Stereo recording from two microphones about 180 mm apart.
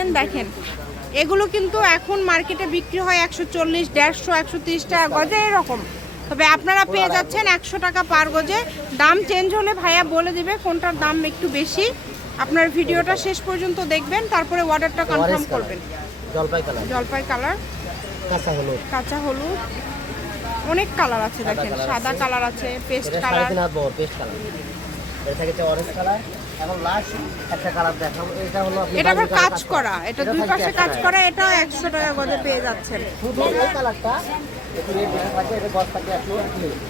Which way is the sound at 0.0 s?
10° left (ahead or behind).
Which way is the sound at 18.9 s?
15° left (ahead or behind).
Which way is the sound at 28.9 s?
Centre (ahead or behind).